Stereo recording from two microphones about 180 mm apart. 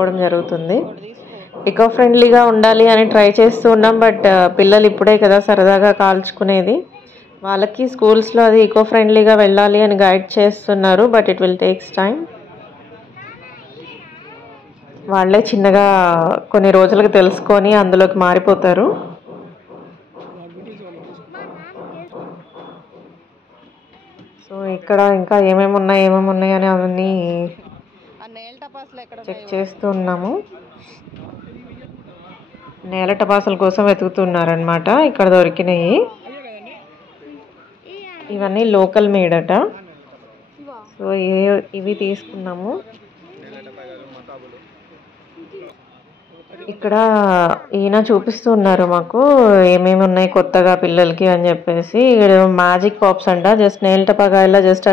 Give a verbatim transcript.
జరుగుతుంది. ఎకో ఫ్రెండ్లీగా ఉండాలి అని ట్రై చేస్తూ ఉన్నాం. బట్ పిల్లలు ఇప్పుడే కదా సరదాగా కాల్చుకునేది, వాళ్ళకి స్కూల్స్లో అది ఎకో ఫ్రెండ్లీగా వెళ్ళాలి అని గైడ్ చేస్తున్నారు. But it will takes time. వాళ్ళే చిన్నగా కొన్ని రోజులకు తెలుసుకొని అందులోకి మారిపోతారు. సో ఇక్కడ ఇంకా ఏమేమి ఉన్నాయి ఏమేమి ఉన్నాయి అని అవన్నీ చెక్ చేస్తున్నాము. నేల టపాసుల కోసం వెతుకుతున్నారనమాట. ఇక్కడ దొరికినాయి. ఇవన్నీ లోకల్ మేడ్ అట. సో ఇవి తీసుకున్నాము. ఇక్కడ ఈయన చూపిస్తున్నారు మాకు ఏమేమి ఉన్నాయి కొత్తగా పిల్లలకి అని చెప్పేసి. మ్యాజిక్ పాప్స్ అంట. జస్ట్ నేల టపాకాయలా జస్ట్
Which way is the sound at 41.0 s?
15° left (ahead or behind).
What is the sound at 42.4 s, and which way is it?
A woman's voice, 5° left (ahead or behind).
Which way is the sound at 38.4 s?
5° left (ahead or behind).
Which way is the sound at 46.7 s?
10° left (ahead or behind).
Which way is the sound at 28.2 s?
20° right (ahead or behind).